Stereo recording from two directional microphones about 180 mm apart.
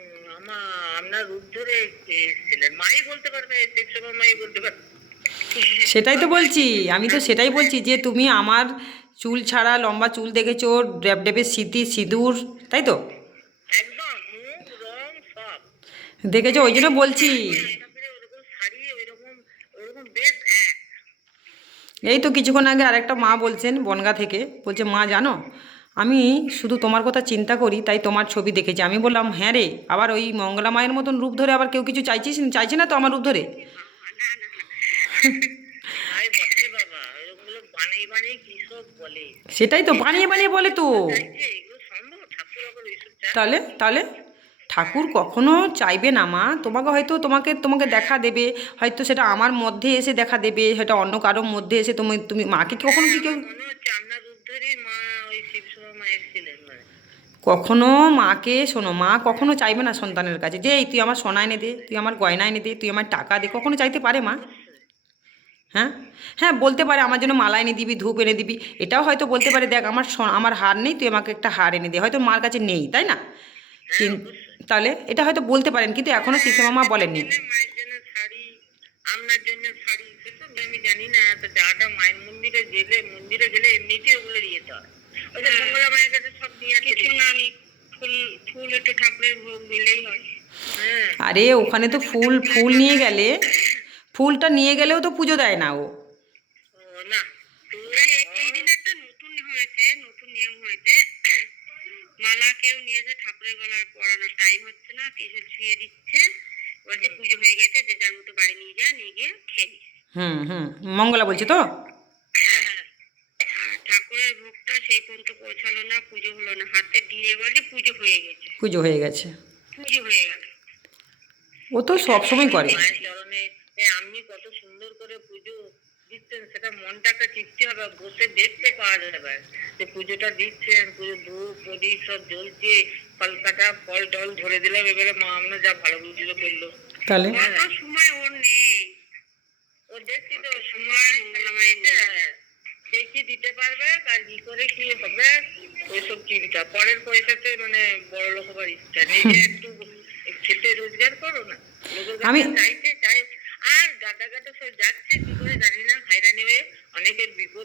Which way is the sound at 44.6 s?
10° right (ahead or behind).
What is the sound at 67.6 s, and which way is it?
A woman's voice, 5° right (ahead or behind).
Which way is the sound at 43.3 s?
10° right (ahead or behind).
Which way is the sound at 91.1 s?
5° right (ahead or behind).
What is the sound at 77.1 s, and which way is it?
A man's voice, 15° left (ahead or behind).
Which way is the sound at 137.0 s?
15° right (ahead or behind).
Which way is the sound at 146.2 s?
5° left (ahead or behind).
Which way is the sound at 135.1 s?
10° left (ahead or behind).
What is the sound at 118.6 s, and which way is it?
Speech, 5° right (ahead or behind).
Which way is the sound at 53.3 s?
10° left (ahead or behind).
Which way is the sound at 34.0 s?
15° left (ahead or behind).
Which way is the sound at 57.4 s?
5° right (ahead or behind).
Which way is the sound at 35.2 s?
5° left (ahead or behind).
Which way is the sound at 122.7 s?
10° left (ahead or behind).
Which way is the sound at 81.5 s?
Centre (ahead or behind).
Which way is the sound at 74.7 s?
5° right (ahead or behind).